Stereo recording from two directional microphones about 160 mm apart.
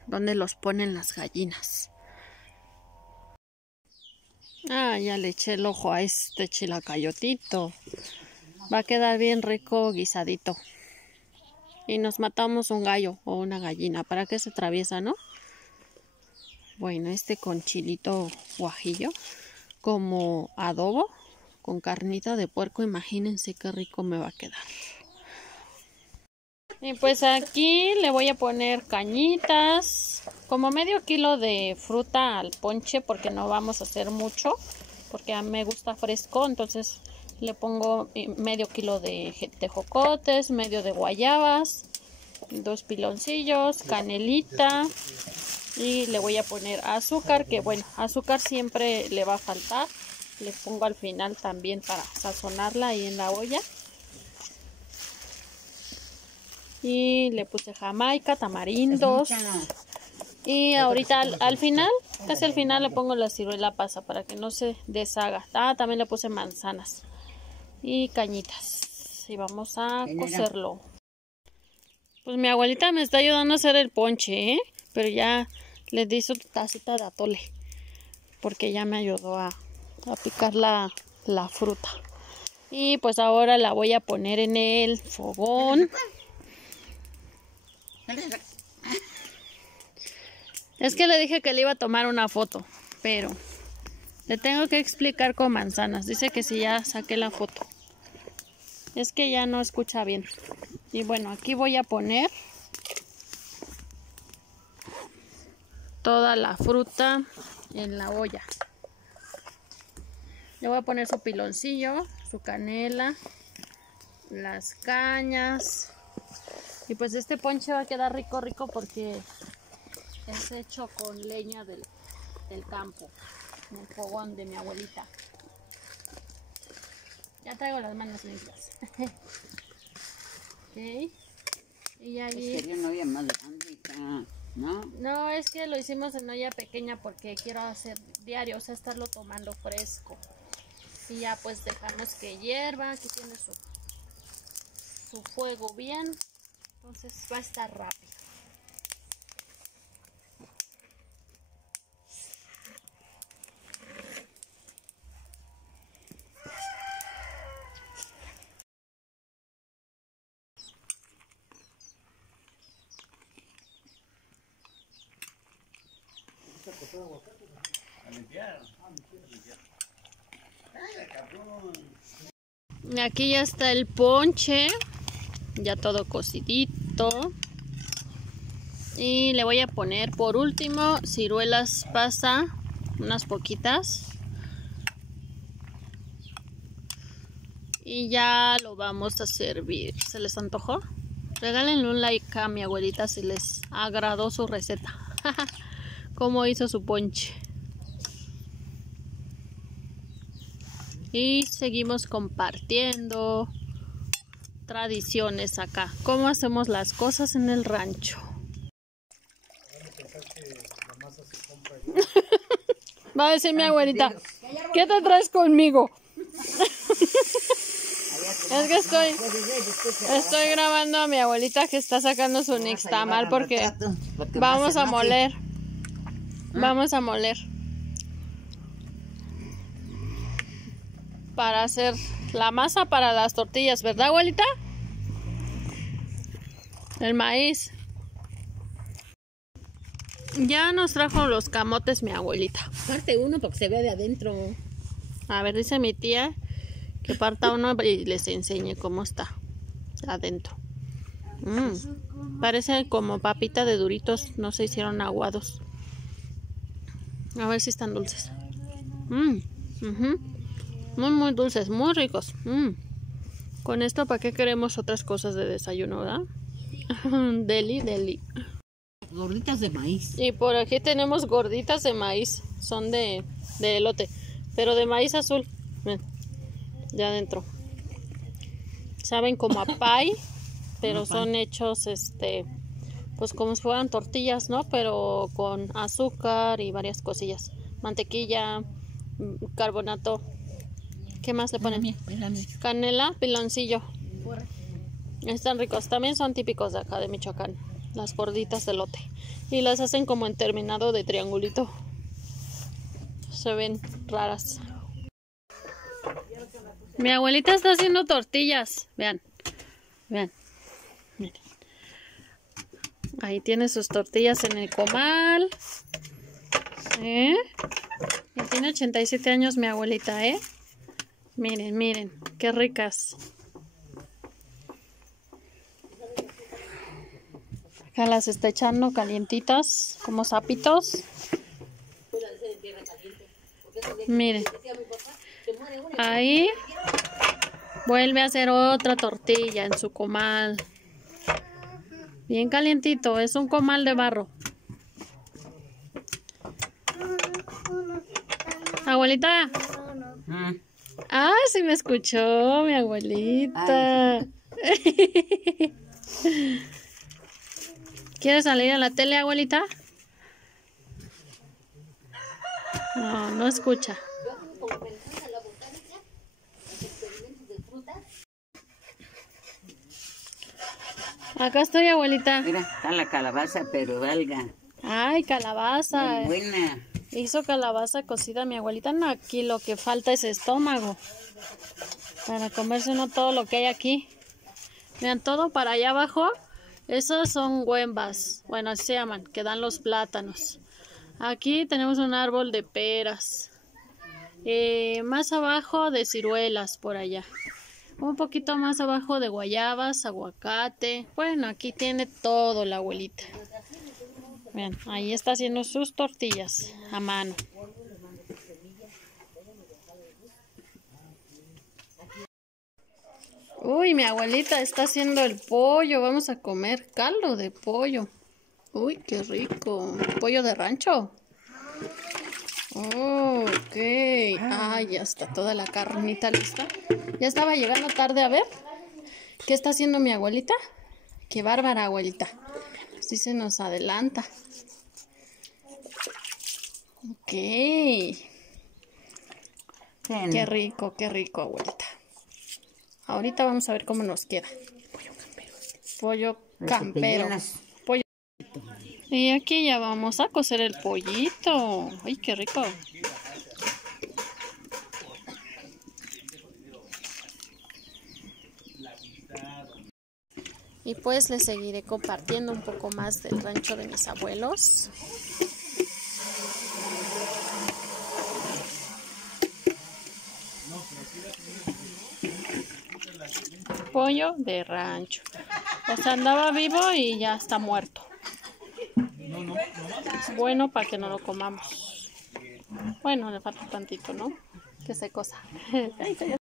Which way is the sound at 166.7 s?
35° left (ahead or behind).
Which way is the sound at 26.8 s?
10° left (ahead or behind).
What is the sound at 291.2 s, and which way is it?
Speech, 5° left (ahead or behind).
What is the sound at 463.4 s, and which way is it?
Speech, 20° right (ahead or behind).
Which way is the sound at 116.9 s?
30° left (ahead or behind).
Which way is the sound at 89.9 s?
5° left (ahead or behind).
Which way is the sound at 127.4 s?
55° right (ahead or behind).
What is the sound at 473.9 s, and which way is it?
A woman's voice, 5° left (ahead or behind).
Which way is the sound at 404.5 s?
5° left (ahead or behind).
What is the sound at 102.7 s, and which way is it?
Biting, 5° right (ahead or behind).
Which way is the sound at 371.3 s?
15° left (ahead or behind).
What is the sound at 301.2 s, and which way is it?
Speech, 5° left (ahead or behind).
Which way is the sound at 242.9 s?
55° right (ahead or behind).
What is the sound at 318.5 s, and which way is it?
Speech, 5° right (ahead or behind).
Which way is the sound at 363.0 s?
5° right (ahead or behind).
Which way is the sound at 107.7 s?
65° left (ahead or behind).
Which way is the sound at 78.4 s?
15° left (ahead or behind).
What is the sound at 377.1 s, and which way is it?
Speech, 5° right (ahead or behind).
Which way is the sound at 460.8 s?
20° right (ahead or behind).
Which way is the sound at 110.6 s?
55° left (ahead or behind).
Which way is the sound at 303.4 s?
5° left (ahead or behind).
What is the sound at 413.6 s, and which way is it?
Speech, 15° left (ahead or behind).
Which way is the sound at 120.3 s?
35° right (ahead or behind).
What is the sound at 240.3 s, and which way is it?
A woman's voice, 5° right (ahead or behind).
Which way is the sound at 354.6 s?
5° right (ahead or behind).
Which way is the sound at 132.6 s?
35° left (ahead or behind).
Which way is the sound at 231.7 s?
5° right (ahead or behind).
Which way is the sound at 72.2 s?
5° left (ahead or behind).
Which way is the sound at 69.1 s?
5° left (ahead or behind).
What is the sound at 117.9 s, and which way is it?
A woman's voice, centre (ahead or behind).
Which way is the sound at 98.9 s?
15° left (ahead or behind).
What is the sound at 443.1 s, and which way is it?
Speech, 20° left (ahead or behind).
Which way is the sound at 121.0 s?
20° right (ahead or behind).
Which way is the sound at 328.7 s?
10° left (ahead or behind).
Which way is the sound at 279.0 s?
5° left (ahead or behind).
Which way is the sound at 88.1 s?
90° left.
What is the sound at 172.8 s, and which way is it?
Speech, 5° left (ahead or behind).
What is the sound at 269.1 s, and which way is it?
Speech, 45° right (ahead or behind).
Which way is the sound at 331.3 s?
5° right (ahead or behind).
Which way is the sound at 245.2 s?
10° right (ahead or behind).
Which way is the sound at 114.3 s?
75° left (ahead or behind).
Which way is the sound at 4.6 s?
10° left (ahead or behind).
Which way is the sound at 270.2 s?
5° left (ahead or behind).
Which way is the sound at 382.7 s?
Centre (ahead or behind).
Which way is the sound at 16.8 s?
10° left (ahead or behind).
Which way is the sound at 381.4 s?
35° left (ahead or behind).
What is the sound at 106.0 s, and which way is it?
Speech, 65° left (ahead or behind).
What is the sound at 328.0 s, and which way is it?
Speech, 10° left (ahead or behind).